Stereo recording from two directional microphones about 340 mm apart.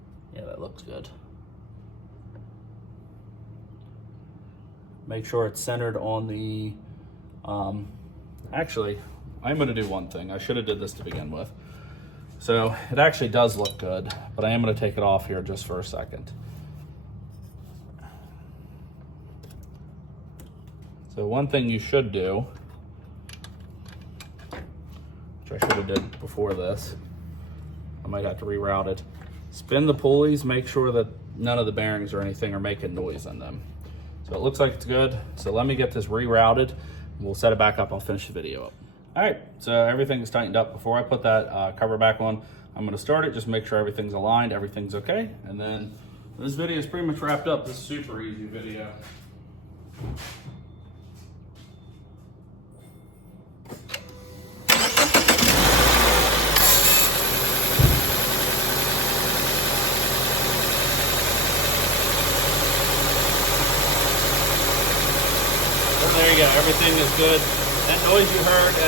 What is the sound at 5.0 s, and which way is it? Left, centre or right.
Speech, centre.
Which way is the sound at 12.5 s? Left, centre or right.
Centre.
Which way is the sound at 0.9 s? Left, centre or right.
Centre.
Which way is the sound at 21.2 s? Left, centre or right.
Centre.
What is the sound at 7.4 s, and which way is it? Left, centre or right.
Speech, centre.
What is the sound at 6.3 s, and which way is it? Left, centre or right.
Speech, centre.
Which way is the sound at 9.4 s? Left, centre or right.
Centre.